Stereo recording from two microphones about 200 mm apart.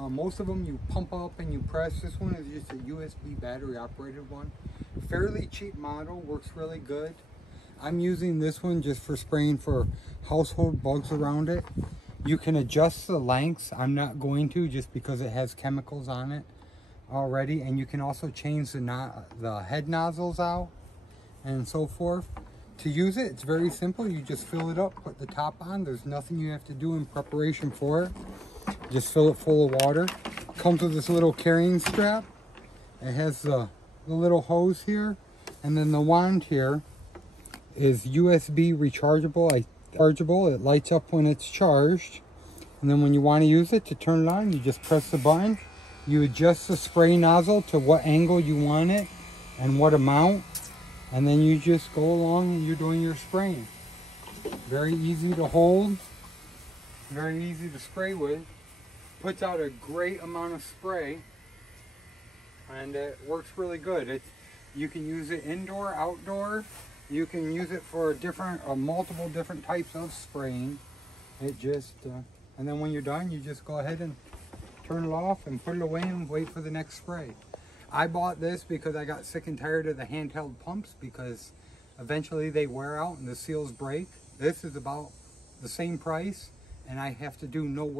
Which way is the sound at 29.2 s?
Centre (ahead or behind).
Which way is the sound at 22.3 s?
Centre (ahead or behind).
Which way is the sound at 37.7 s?
35° left (ahead or behind).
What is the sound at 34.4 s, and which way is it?
Speech, 30° left (ahead or behind).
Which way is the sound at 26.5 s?
25° left (ahead or behind).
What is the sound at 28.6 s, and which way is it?
Mechanisms, centre (ahead or behind).